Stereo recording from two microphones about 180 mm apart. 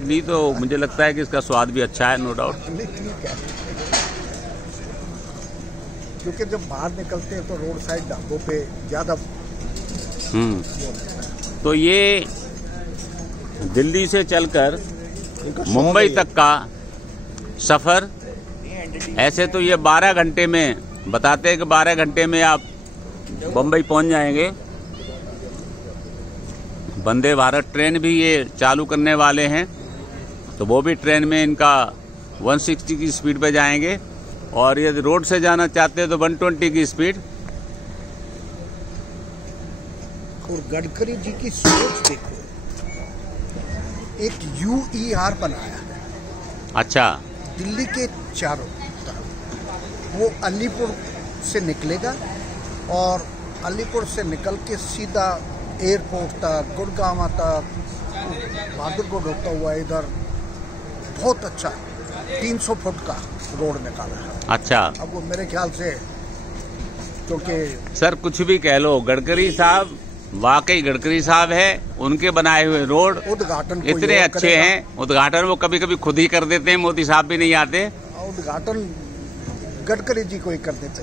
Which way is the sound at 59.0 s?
Centre (ahead or behind).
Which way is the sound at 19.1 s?
10° left (ahead or behind).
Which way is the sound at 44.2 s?
Centre (ahead or behind).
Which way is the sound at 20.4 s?
5° left (ahead or behind).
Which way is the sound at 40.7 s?
55° right (ahead or behind).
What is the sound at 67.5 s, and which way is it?
A man's voice, 10° right (ahead or behind).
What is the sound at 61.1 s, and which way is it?
A man's voice, centre (ahead or behind).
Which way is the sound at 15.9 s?
5° left (ahead or behind).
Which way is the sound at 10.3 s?
5° left (ahead or behind).